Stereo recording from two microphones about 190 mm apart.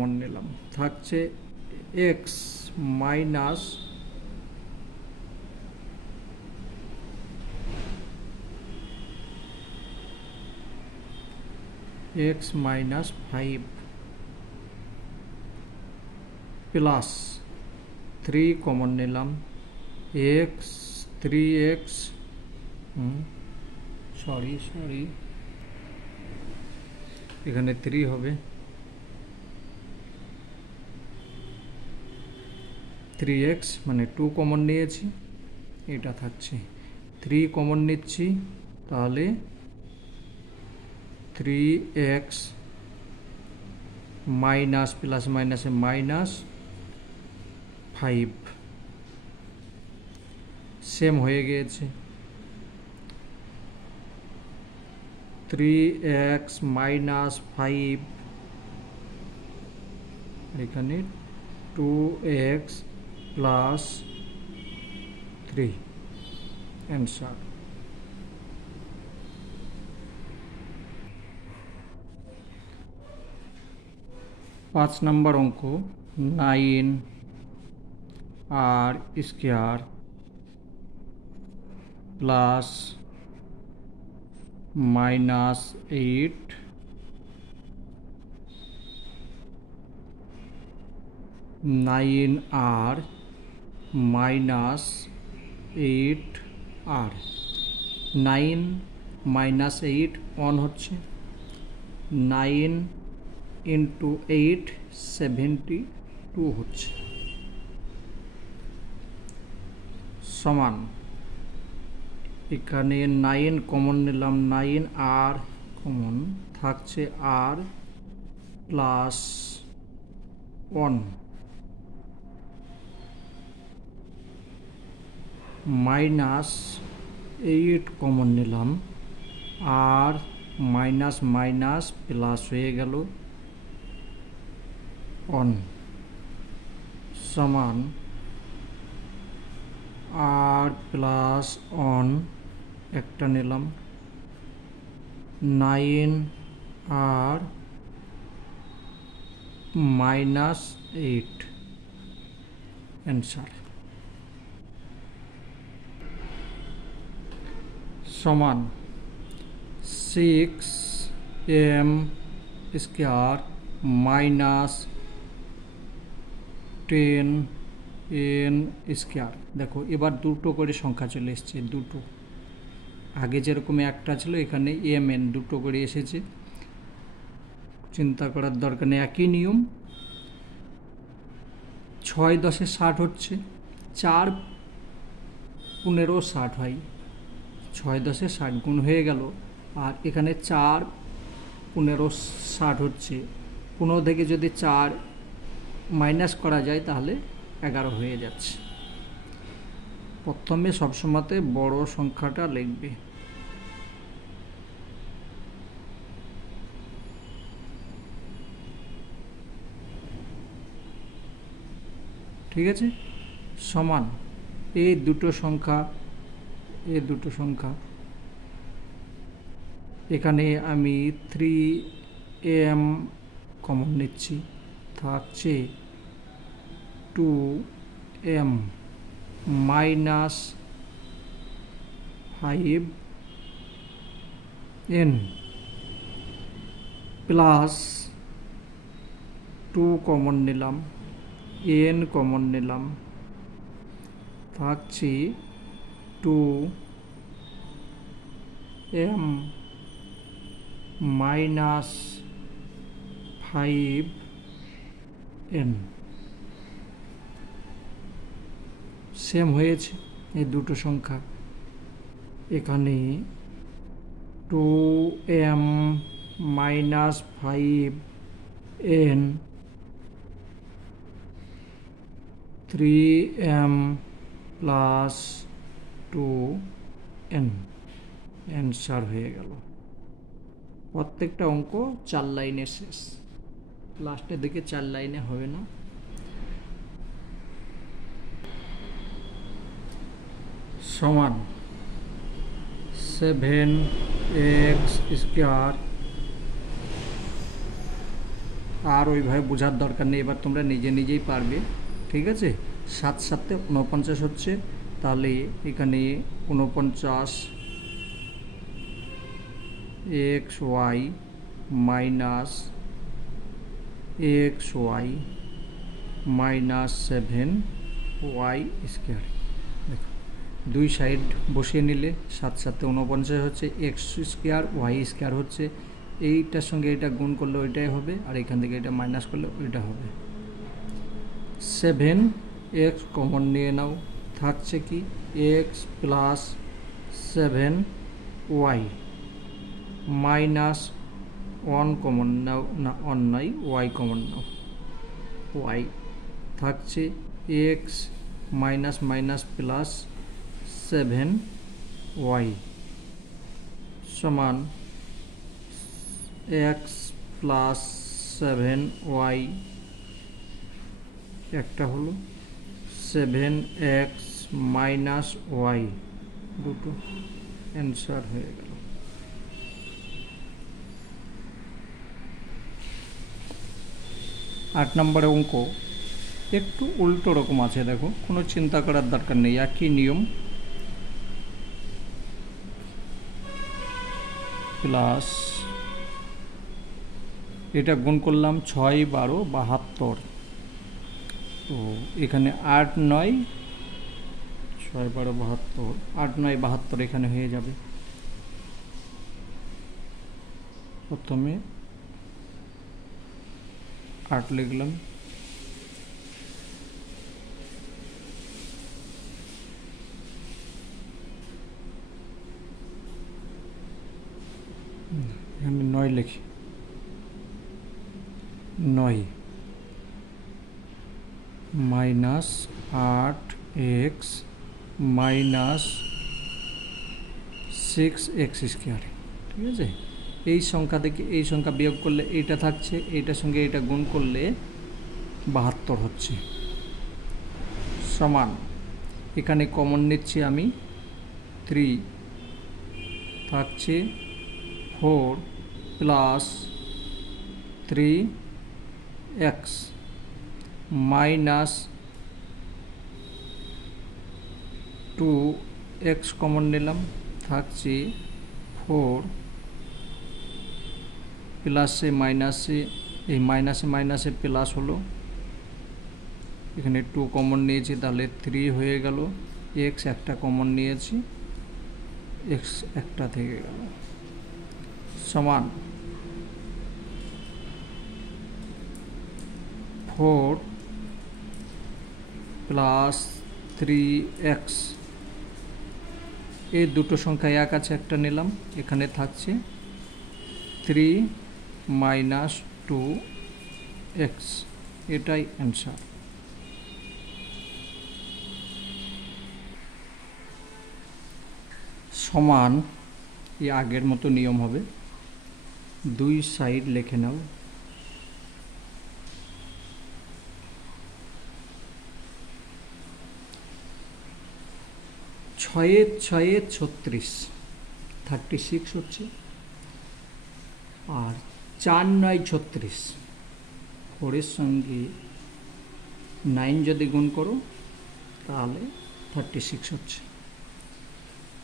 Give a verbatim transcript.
নিলাম থাকছে x minus x minus five plus three common নিলাম x three x sorry sorry এখানে three হবে থ্রি এক্স মানে টু কমন নিয়েছি এটা থাকছে থ্রি কমন নিচ্ছি তাহলে থ্রি এক্স মাইনাস প্লাস মাইনাসে মাইনাস ফাইভ সেম হয়ে গিয়েছে থ্রি এক্স মাইনাস ফাইভ এখানে two x plus three answer पाँच नंबर अंक nine are square plus minus eight nine are minus eight are nine minus eight one होच्छे nine into eight seventy two होच्छे समान एखाने nine common Nilam nine are common थाकछे are plus one minus eight common Nilam are minus minus plus हो गेलो one समान are plus one एक निलाम nine are minus eight answer समान six M square minus ten N square देखो एबार दुटो करे संख्या चले एसेছে दुटो आगे जेरकम एकटा छिलो एखाने एम एन दुटो करे एसेছে चिंता करार दरकार नेই একই नियम छय दशे षाट होच्छे चार पंद्रो षाट हय छय दशे षाट गुण हये गेल और एखाने चार पंद्रो षाट होच्छे पंद्रो थेके जोदि चार माइनस करा जाए ताहले एगारो हये जाच्छे प्रथमे सब समयते बड़ो संख्याटा लिखबे ठीक है समान ए दुटो संख्या ए दुटो संख्या एखाने आमी थ्री एम कमन निচ্ছি থাকছে to M minus five N plus two common Nilam N कमन निलाम থাকছে to M minus five N same হয়েছে এই দুটো সংখ্যা এখানে to M minus five N three m plus two n answer হয়ে গেল। প্রত্যেকটা অঙ্ক চার লাইনে শেষ, লাস্টের দিকে চার লাইনে হবে না। সমান সেভেন এক্স স্কোয়ার, আর ওইভাবে বোঝার দরকার নেই, এবার তোমরা নিজে নিজেই পারবে, ঠিক আছে। সাত সাতে উনপঞ্চাশ হচ্ছে, তাহলে এখানে উনপঞ্চাশ x Y minus x Y minus seven Y square. দেখো দুই সাইড বসিয়ে নিলে সাত সাতে উনপঞ্চাশ হচ্ছে, এক্স স্কোয়ার ওয়াই স্কোয়ার হচ্ছে, এইটার সঙ্গে এটা গুণ করলে ওইটাই হবে, আর এখান থেকে এটা মাইনাস করলে ওইটা হবে। সেভেন এক্স কমন নিয়ে নাও, থাকছে কি x plus seven Y minus one common নাও, না ওয়ান নাই ওয়াই কমন নাও, ওয়াই থাকছে x minus minus plus seven Y সমান এক্স প্লাস সেভেন ওয়াই একটা হলো, সেভেন এক্স মাইনাস ওয়াই দুটো, অ্যান্সার হয়ে গেল। আট নম্বরে অঙ্ক একটু উল্টো রকম আছে, দেখো কোনো চিন্তা করার দরকার নেই, একই নিয়ম। প্লাস এটা গুণ করলাম ছয় বারো বাহাত্তর, তো এখানে আট নয় ছয় বারো বাহাত্তর, আট নয় বাহাত্তর এখানে হয়ে যাবে। প্রথমে আট লিখলাম, এখানে নয় লিখি, নয় মাইনাস আট x minus six x square, ঠিক আছে। এই সংখ্যা থেকে এই সংখ্যা বিয়োগ করলে এইটা থাকছে, এইটার সঙ্গে এটা গুণ করলে বাহাত্তর হচ্ছে, সমান এখানে কমন নিচ্ছি আমি থ্রি, থাকছে four plus three x minus two x common নিলাম, থাকছে ফোর প্লাসে মাইনাসে, এই মাইনাসে মাইনাসে প্লাস হলো, এখানে টু কমন নিয়েছি তাহলে থ্রি হয়ে গেল, এক্স একটা কমন নিয়েছি, এক্স একটা থেকে গেল, সমান ফোর প্লাস থ্রি এক্স, এই দুটো সংখ্যা এক আছে একটা নিলাম, এখানে থাকছে থ্রি মাইনাস টু এক্স, এটাই অ্যান্সার। সমান এই আগের মতো নিয়ম হবে, দুই সাইড লিখে নাও, ছয়ে ছয়ে ছত্রিশ থার্টি সিক্স হচ্ছে, আর চার নয় ছত্রিশ, ফোরের সঙ্গে নাইন যদি গুণ করো তাহলে থার্টি সিক্স হচ্ছে।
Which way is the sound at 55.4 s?
55° right (ahead or behind).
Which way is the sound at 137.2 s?
50° right (ahead or behind).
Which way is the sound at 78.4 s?
70° right (ahead or behind).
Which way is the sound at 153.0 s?
55° right (ahead or behind).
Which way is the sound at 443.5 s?
50° right (ahead or behind).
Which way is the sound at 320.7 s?
55° right (ahead or behind).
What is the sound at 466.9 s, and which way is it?
Speech, 55° right (ahead or behind).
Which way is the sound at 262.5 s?
45° right (ahead or behind).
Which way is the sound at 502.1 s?
50° right (ahead or behind).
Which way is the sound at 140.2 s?
55° right (ahead or behind).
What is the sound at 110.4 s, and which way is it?
Speech, 55° right (ahead or behind).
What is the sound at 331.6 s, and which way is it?
Speech, 55° right (ahead or behind).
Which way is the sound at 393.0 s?
40° right (ahead or behind).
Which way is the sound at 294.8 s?
65° right (ahead or behind).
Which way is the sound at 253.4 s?
45° right (ahead or behind).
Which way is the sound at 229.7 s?
50° right (ahead or behind).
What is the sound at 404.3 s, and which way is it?
Speech, 50° right (ahead or behind).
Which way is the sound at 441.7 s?
50° right (ahead or behind).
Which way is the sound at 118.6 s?
50° right (ahead or behind).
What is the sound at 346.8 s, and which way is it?
Speech, 50° right (ahead or behind).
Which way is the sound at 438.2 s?
50° right (ahead or behind).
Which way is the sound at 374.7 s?
45° right (ahead or behind).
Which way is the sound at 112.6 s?
55° right (ahead or behind).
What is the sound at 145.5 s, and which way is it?
Speech, 55° right (ahead or behind).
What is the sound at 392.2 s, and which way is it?
Speech, 45° right (ahead or behind).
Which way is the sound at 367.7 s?
50° right (ahead or behind).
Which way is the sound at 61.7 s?
55° right (ahead or behind).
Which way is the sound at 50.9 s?
55° right (ahead or behind).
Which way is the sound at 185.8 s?
50° right (ahead or behind).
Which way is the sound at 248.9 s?
45° right (ahead or behind).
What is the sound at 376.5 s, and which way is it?
Speech, 50° right (ahead or behind).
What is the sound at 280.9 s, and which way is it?
Speech, 50° right (ahead or behind).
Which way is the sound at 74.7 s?
65° right (ahead or behind).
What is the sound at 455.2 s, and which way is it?
Speech, 50° right (ahead or behind).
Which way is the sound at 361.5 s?
55° right (ahead or behind).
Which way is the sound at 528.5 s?
50° right (ahead or behind).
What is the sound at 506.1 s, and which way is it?
Speech, 45° right (ahead or behind).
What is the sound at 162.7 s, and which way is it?
Speech, 55° right (ahead or behind).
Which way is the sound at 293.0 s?
65° right (ahead or behind).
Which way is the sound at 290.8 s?
70° right (ahead or behind).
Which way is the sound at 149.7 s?
50° right (ahead or behind).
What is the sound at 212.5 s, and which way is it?
Speech, 50° right (ahead or behind).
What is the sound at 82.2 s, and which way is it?
Speech, 65° right (ahead or behind).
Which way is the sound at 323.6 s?
55° right (ahead or behind).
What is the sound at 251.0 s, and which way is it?
Speech, 45° right (ahead or behind).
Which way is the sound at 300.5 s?
55° right (ahead or behind).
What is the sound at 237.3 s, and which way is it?
Speech, 50° right (ahead or behind).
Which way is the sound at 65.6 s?
55° right (ahead or behind).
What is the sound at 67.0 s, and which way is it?
Speech, 55° right (ahead or behind).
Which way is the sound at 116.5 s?
50° right (ahead or behind).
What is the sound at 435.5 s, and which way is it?
Speech, 45° right (ahead or behind).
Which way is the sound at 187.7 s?
50° right (ahead or behind).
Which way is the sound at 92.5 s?
55° right (ahead or behind).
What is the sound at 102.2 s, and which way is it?
Speech, 50° right (ahead or behind).